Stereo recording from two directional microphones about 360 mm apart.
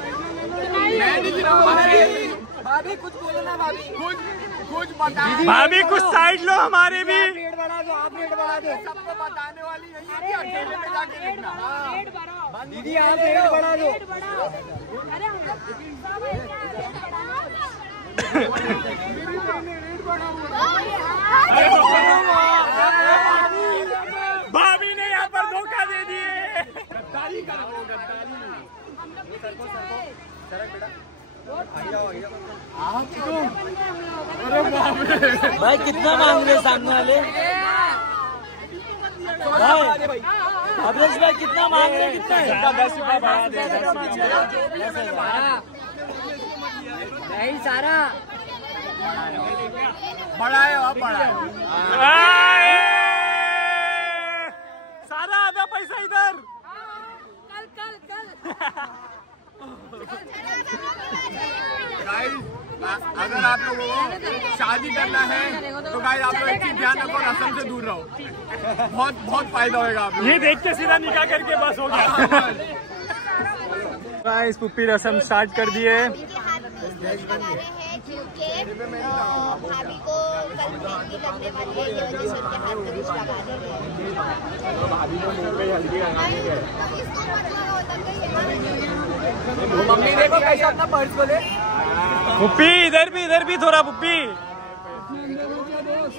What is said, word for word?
भाभी कुछ बोलो ना भाभी, कुछ कुछ बता। भाभी कुछ साइड लो, हमारे भी पेट बढ़ा दो, आप पेट बढ़ा दो। सबको बताने वाली यही है, अकेले में जाके लिखना। दीदी आप पेट बढ़ा दो। अरे भाभी ने यहाँ पर धोखा दे दिए। गद्दारी कर रहे हो, गद्दारी। भाई कितना मांग रहे सामने वाले? भाई अभिलाष भाई कितना मांग रहे? कितना है? दस रुपया बढ़ा दे। नहीं सारा बड़ा है, वहाँ बड़ा है। सारा आधा पैसा इधर। कल कल कल अगर आप लोगों को शादी करना है तो गाइस आप लोग एक चीज ध्यान रखो, रस्म से दूर रहो। बहुत बहुत फायदा होगा आप लोग। ये देख के सीधा निकाह करके बस हो गया। गाइस पुप्पी रस्म स्टार्ट कर दिए। भाभी को कल मेहंदी लगने वाली है, ये वजह से उनके हाथ में रिश्ता लगा देंगे। भाभी को मुंह पे हल्दी लगानी है। मम्मी देखो कैसे अपना पर्स खोले। पुप्पी इधर भी, इधर भी थोड़ा पुप्पी।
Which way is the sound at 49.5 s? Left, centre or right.
Right.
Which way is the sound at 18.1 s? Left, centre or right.
Centre.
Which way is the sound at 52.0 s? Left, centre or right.
Centre.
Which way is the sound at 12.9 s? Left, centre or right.
Left.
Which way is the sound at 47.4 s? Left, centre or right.
Left.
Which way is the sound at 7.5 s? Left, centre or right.
Left.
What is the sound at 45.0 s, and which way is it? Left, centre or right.
A woman's voice, left.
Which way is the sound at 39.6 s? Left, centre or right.
Centre.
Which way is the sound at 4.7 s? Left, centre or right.
Centre.